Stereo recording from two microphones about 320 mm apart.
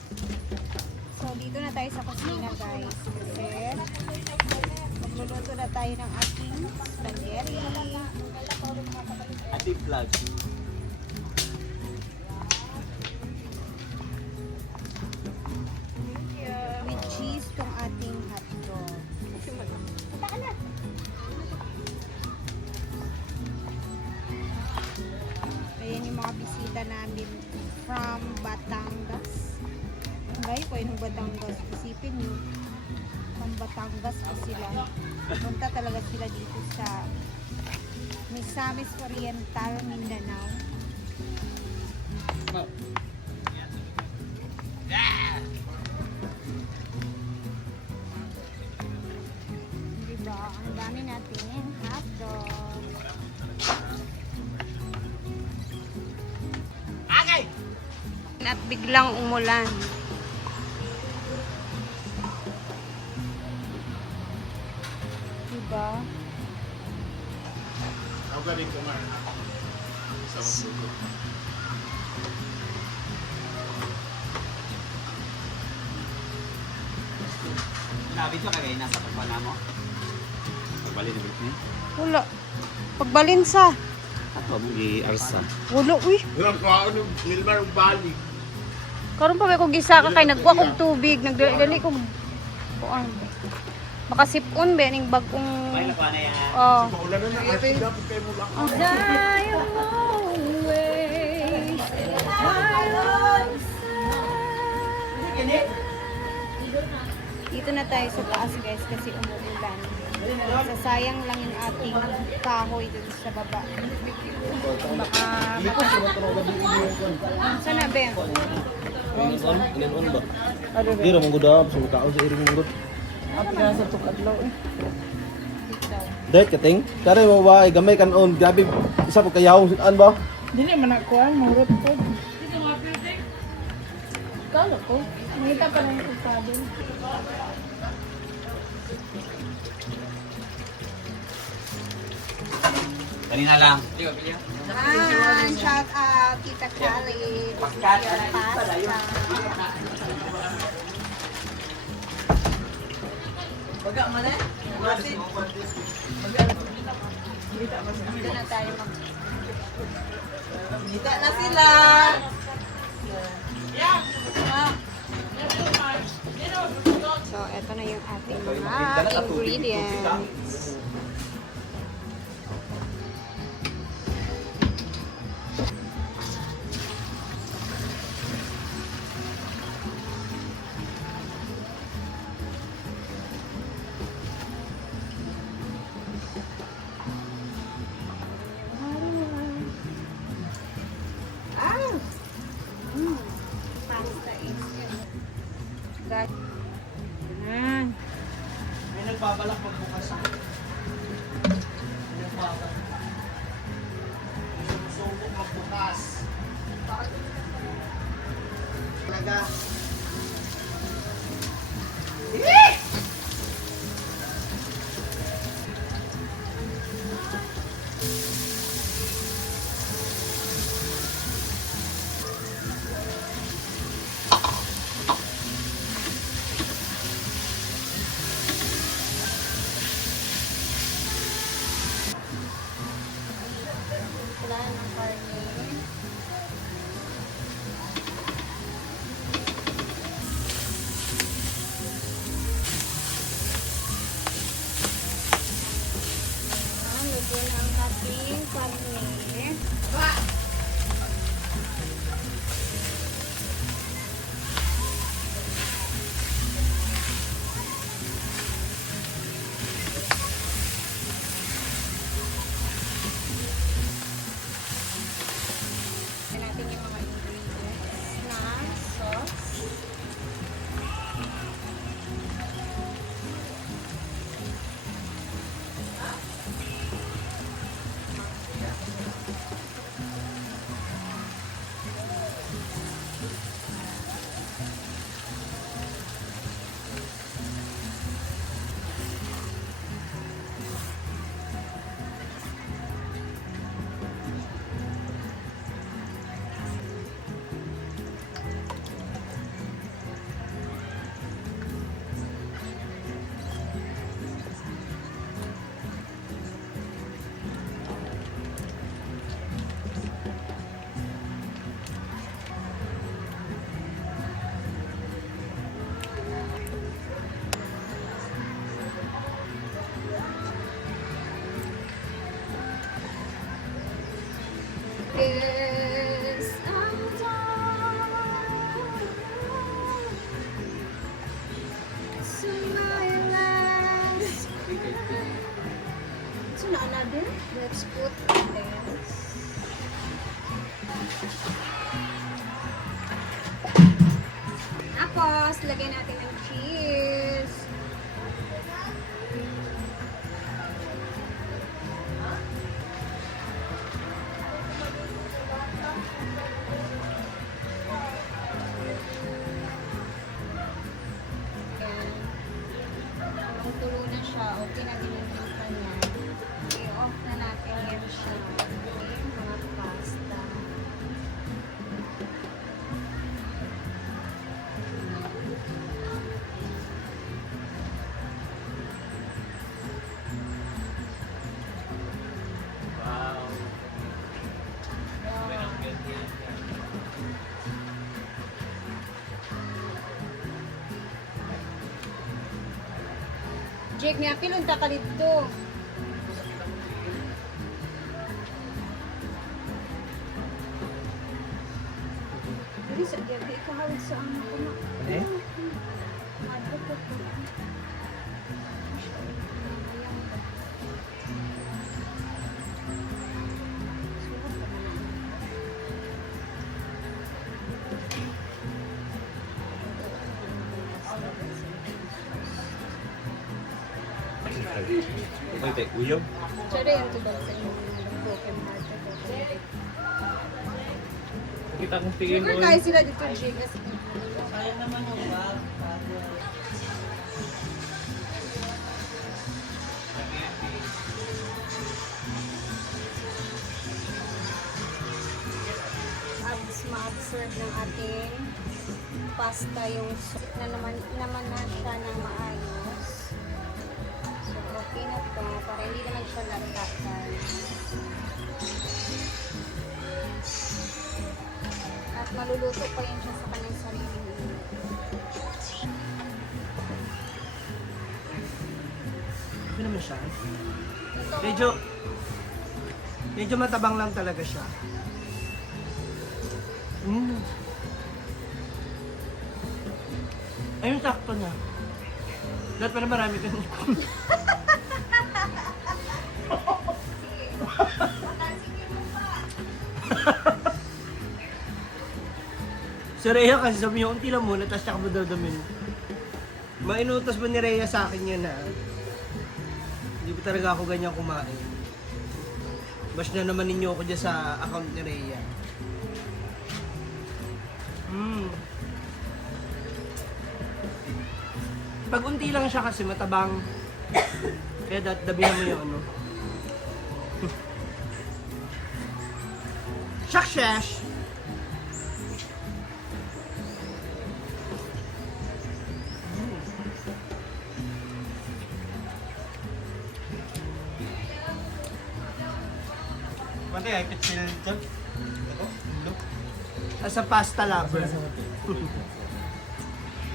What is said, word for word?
So, dito na tayo sa kusina, guys. Kasi, magluluto na tayo ng ating spaghetti. Ating vlog. With cheese tong ating hotdog. Punta ka na. Ayan yung mga bisita namin from Batangas. Bayo ko yung Batangas. Isipin nyo, from Batangas po sila. Punta talaga sila dito sa Misamis Oriental, Mindanao. Diba? Ang dami natin hotdog. At biglang umulan. Diba? Ako galing kumain na. Sa musugo. Nabit mo kagay nasa pagpala mo? Pagbalin na bit niya? Wala. Pagbalin sa? Ako mo i-arsa. Wala, uy. Wala ko ako nung Gilmar balik. Karon pa may kong gisa ka kay nagkuha kong tubig. Nagdali kong... Kuan. Makasipon ba yung bagong... May lakwa na yan. Oo. Paulan na na. Die always. My love. Dito na tayo sa taas, guys, kasi umuulan. Sasayang lang yung ating kahoy dun sa baba. Baka... Saan na, Ben? Ilan-on? Ilan-on ba? Hindi ramang gudap. Sa tao sa iring mong gud. Apa na sa tukadlaw eh. Dahil kating? Kare mo ba? Gamay kanon. Grabe. Isa po kayaw. Saan ba? Dili man nakuhan. Mahurot po. Dito mga building? Kala ko. Mahita pa lang yung sabi. Kanina lang. Ah, shout out Tita Kali. Pasta. Baga man eh? Dito na tayo mag... Dito na sila! So, eto na yung ating mga ingredients. Ah. May nagbabalak magbukas sa may nagbabalak may sumusubok magbukas talaga eh! ng karne. Ayan, lagyan ang ating karne. So now another, let's put this. Tapos, lagyan natin ng cheese. Tulo na siya, okay na din yung tinta niya. I-off na natin yan siya. Okay, mga pasta. Wow! Wow! Jake, may apilon ta ka dito. Dali sa diyan, di ikahawid sa ano ko na. Eh? Madukot ko. Pwede, uyog? Tsara yan ito daw sa inyo ng broken heart. Kita kong tingin mo. Kaya sila dito, Jake. Kaya naman yung bag. At ma-absorb ng ating pasta yung soup na naman, naman na siya ng maayos. Okay na ito, para hindi naman siya lagtakan. At maluluto pa yun siya sa kanyang sariling init. Ito naman siya. Medyo, medyo matabang lang talaga siya. Mm. Ayun, sakto na. Dapat pala marami ka nito. Si Rhea kasi sabi niya, unti lang muna, tapos tsaka mo dadamin. Mainutos ba ni Rhea sa akin yan na hindi ba talaga ako ganyan kumain. Bash na naman ninyo ako dyan sa account ni Rhea. Hmm. Pag unti lang siya kasi matabang. Kaya dabihan mo yung ano. Success! Mati, ay pitsil dyan. Ito? As a pasta lover.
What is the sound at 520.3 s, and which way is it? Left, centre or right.
A woman's voice, centre.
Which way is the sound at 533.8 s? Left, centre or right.
Centre.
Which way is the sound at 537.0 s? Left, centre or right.
Centre.